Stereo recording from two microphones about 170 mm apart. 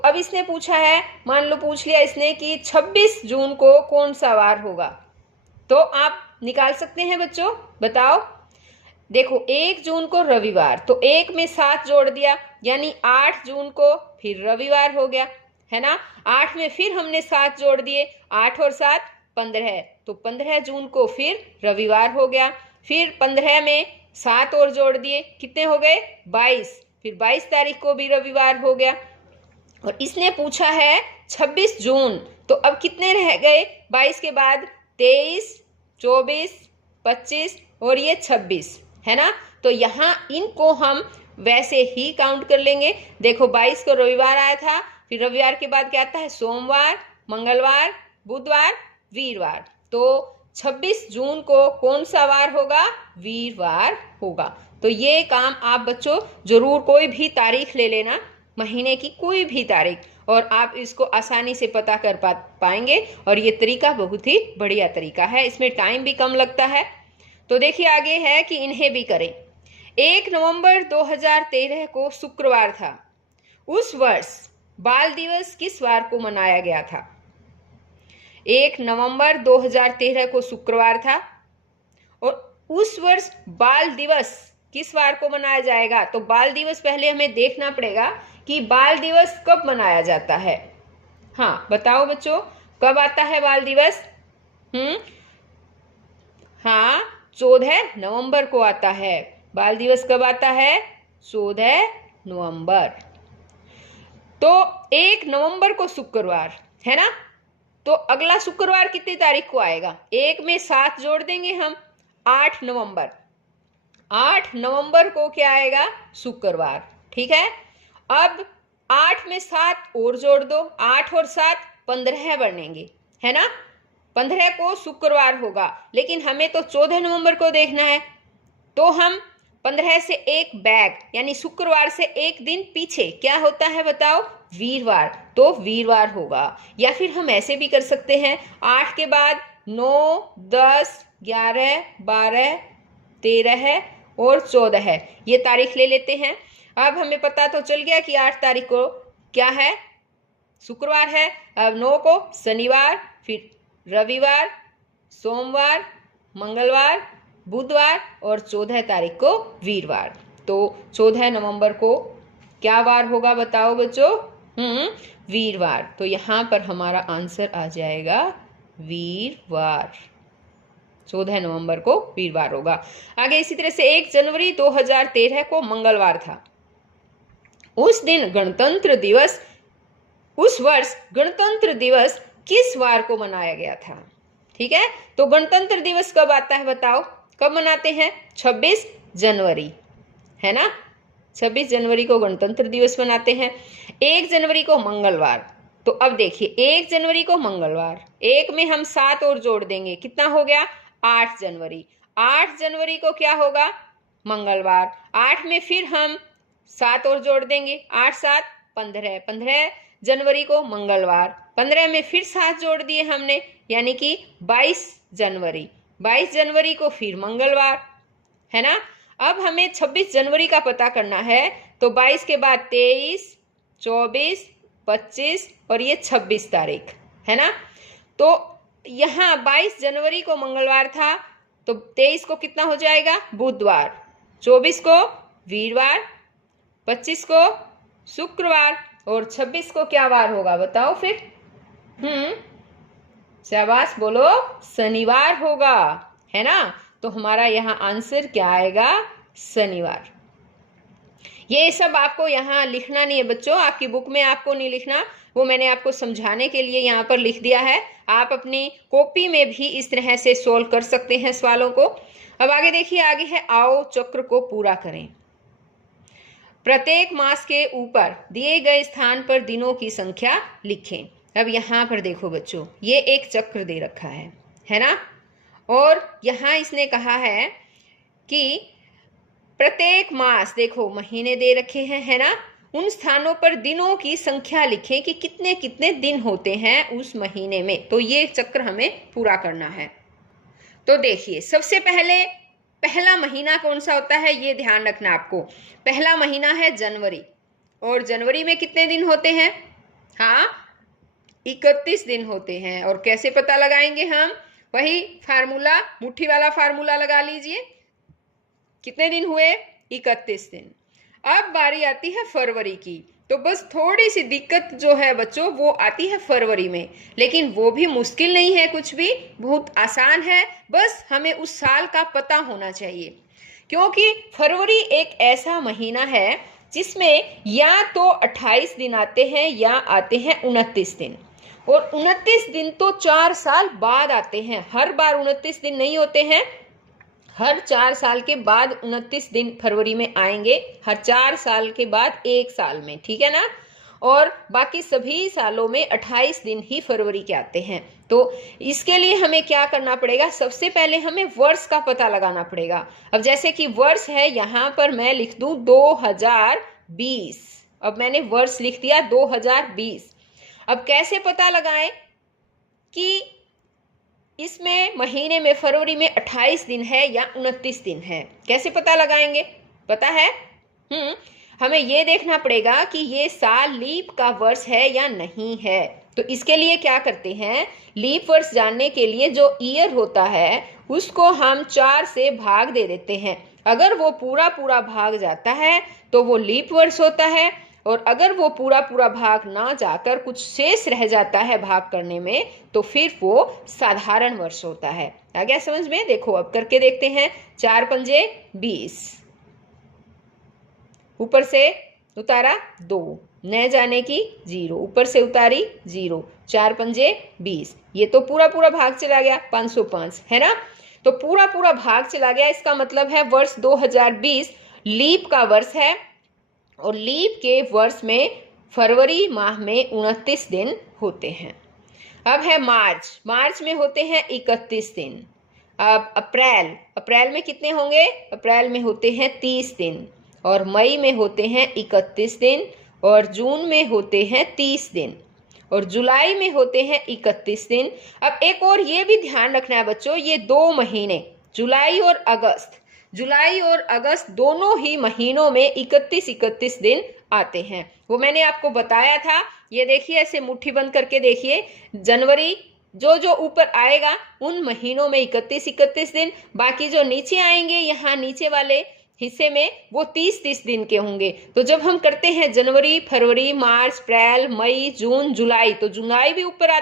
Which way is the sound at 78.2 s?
45° right (ahead or behind).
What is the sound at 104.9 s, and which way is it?
A woman's voice, 40° right (ahead or behind).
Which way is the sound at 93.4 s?
40° right (ahead or behind).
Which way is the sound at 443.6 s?
50° right (ahead or behind).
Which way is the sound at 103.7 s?
40° right (ahead or behind).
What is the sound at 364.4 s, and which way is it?
A woman's voice, 35° right (ahead or behind).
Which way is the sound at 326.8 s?
35° right (ahead or behind).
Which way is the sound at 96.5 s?
45° right (ahead or behind).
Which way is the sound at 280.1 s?
45° right (ahead or behind).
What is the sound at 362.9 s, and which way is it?
A woman's voice, 35° right (ahead or behind).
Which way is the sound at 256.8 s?
45° right (ahead or behind).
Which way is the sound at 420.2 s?
30° right (ahead or behind).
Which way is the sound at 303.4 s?
50° right (ahead or behind).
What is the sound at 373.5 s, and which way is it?
A woman's voice, 40° right (ahead or behind).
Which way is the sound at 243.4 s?
35° right (ahead or behind).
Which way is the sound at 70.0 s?
45° right (ahead or behind).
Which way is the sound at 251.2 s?
40° right (ahead or behind).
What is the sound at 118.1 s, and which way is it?
A woman's voice, 40° right (ahead or behind).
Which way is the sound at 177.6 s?
40° right (ahead or behind).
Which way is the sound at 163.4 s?
40° right (ahead or behind).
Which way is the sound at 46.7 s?
40° right (ahead or behind).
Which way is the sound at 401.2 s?
35° right (ahead or behind).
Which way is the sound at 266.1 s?
45° right (ahead or behind).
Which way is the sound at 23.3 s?
40° right (ahead or behind).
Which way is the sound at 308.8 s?
40° right (ahead or behind).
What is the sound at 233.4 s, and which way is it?
A woman's voice, 40° right (ahead or behind).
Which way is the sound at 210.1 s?
40° right (ahead or behind).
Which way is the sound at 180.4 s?
40° right (ahead or behind).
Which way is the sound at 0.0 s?
35° right (ahead or behind).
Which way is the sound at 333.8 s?
35° right (ahead or behind).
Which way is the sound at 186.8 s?
40° right (ahead or behind).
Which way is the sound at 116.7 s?
40° right (ahead or behind).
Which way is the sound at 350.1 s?
35° right (ahead or behind).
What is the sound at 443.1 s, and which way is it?
Speech, 55° right (ahead or behind).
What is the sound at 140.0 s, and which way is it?
Speech, 40° right (ahead or behind).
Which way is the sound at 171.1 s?
40° right (ahead or behind).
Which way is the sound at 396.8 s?
35° right (ahead or behind).